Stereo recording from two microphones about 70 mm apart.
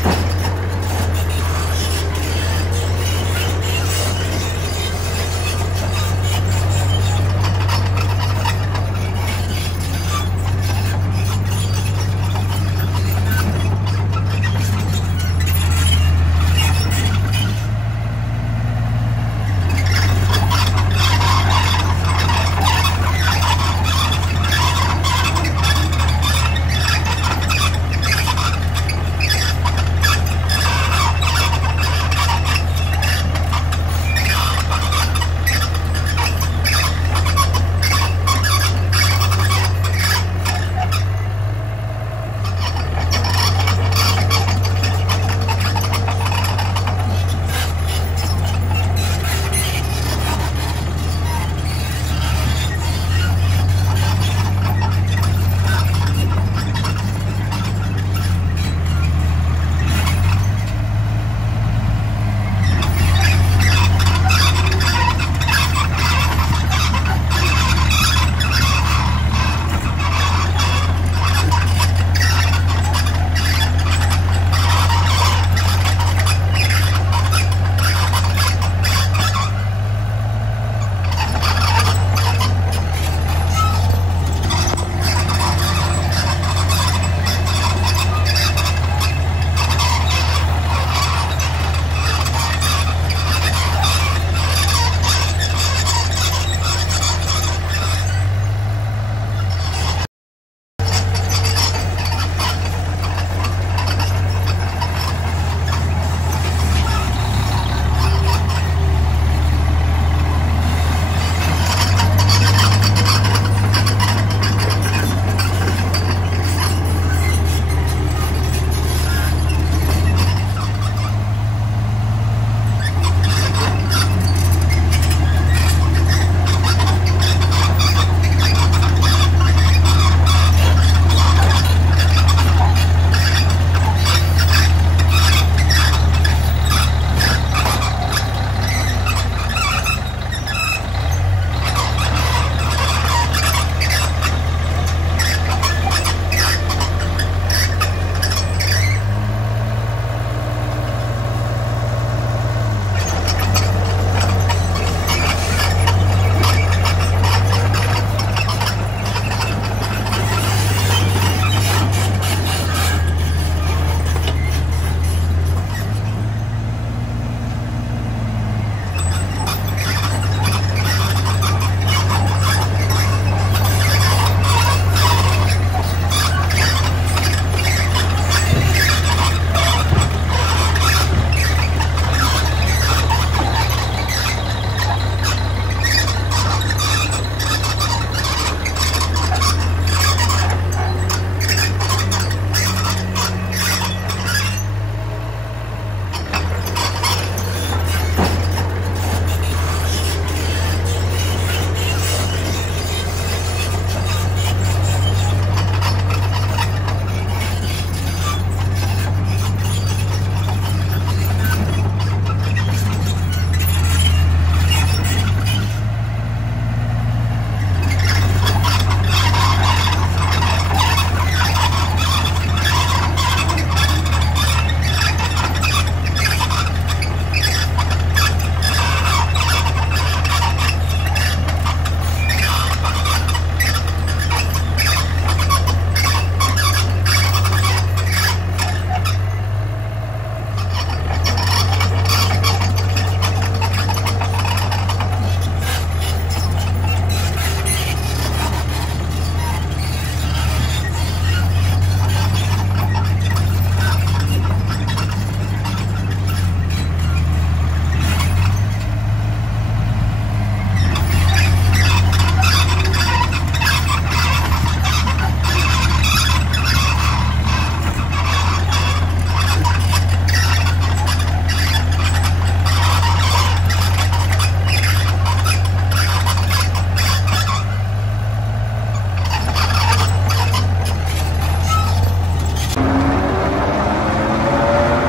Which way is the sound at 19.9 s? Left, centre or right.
Centre.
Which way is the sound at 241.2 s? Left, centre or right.
Centre.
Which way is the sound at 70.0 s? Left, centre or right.
Centre.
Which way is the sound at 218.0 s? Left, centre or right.
Centre.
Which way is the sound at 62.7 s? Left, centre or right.
Centre.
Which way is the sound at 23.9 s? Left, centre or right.
Centre.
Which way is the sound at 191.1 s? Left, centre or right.
Right.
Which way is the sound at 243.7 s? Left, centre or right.
Left.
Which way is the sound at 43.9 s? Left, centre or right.
Centre.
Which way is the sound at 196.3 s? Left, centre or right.
Centre.